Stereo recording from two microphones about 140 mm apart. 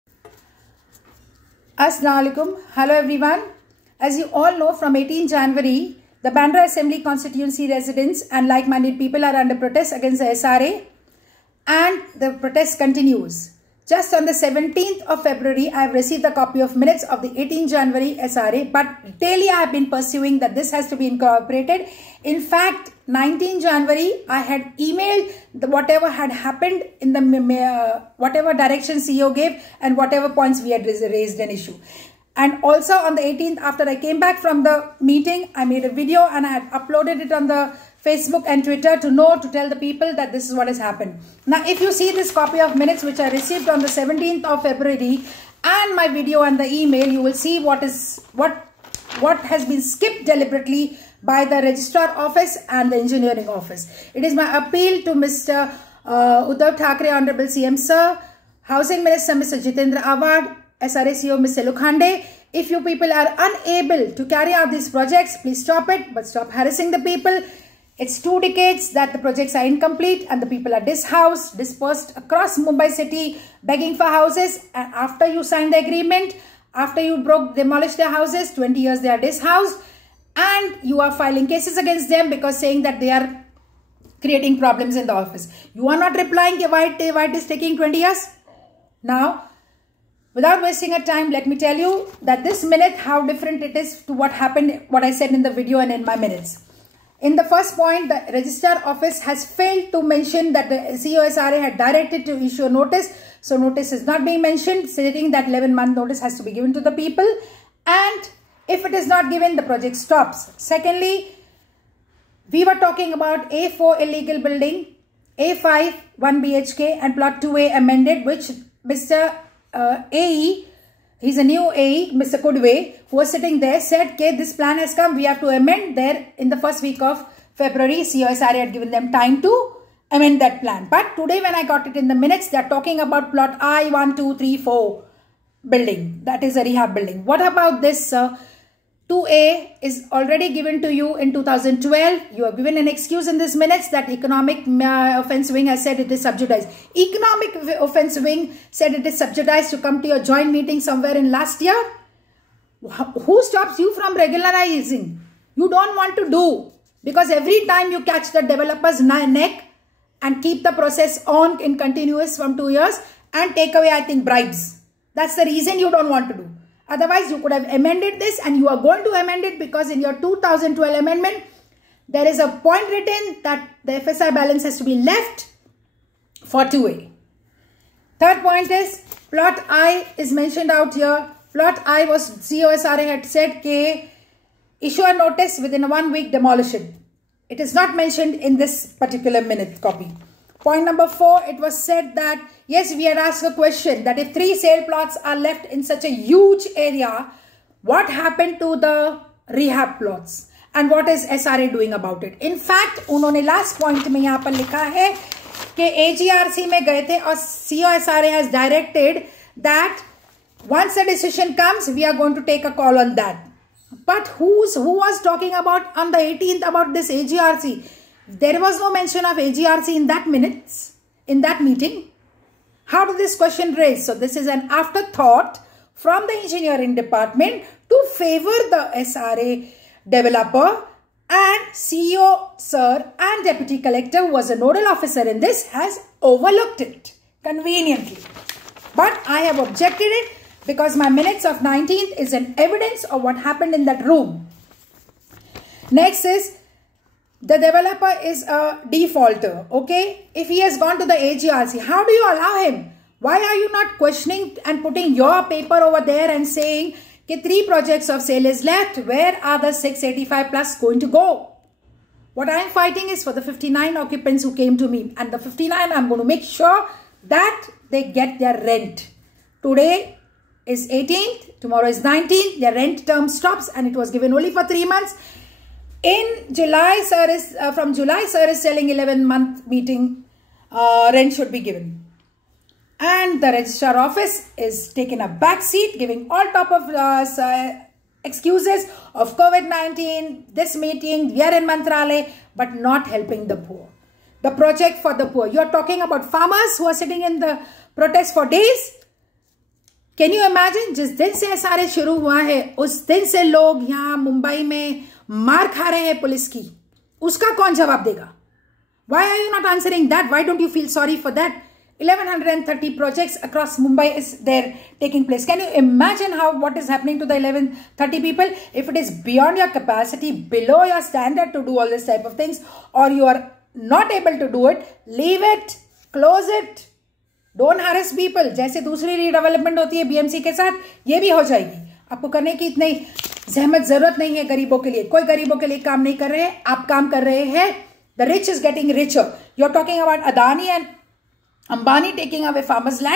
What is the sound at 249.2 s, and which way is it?
Speech, 80° left.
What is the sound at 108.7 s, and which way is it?
A woman's voice, 15° right (ahead or behind).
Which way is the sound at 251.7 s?
20° right (ahead or behind).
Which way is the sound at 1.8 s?
15° right (ahead or behind).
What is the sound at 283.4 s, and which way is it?
A woman's voice, 15° right (ahead or behind).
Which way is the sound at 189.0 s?
65° left (ahead or behind).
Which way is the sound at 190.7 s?
15° right (ahead or behind).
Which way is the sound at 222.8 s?
15° right (ahead or behind).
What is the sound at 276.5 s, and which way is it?
A woman's voice, 15° right (ahead or behind).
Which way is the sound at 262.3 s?
15° right (ahead or behind).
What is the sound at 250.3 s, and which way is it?
A woman's voice, 20° right (ahead or behind).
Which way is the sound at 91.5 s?
15° right (ahead or behind).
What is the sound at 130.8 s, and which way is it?
A woman's voice, 15° right (ahead or behind).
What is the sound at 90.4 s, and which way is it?
A woman's voice, 15° right (ahead or behind).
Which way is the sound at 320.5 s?
15° right (ahead or behind).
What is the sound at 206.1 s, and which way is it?
A woman's voice, 20° right (ahead or behind).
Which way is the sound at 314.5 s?
55° left (ahead or behind).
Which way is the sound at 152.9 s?
15° right (ahead or behind).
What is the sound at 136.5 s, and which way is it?
A woman's voice, 10° right (ahead or behind).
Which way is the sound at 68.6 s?
15° right (ahead or behind).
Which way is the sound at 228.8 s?
15° right (ahead or behind).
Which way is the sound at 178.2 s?
15° right (ahead or behind).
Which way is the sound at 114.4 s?
15° right (ahead or behind).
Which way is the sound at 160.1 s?
15° right (ahead or behind).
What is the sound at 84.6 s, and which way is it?
A woman's voice, 15° right (ahead or behind).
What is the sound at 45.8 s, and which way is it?
A woman's voice, 15° right (ahead or behind).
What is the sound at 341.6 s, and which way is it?
A woman's voice, 10° right (ahead or behind).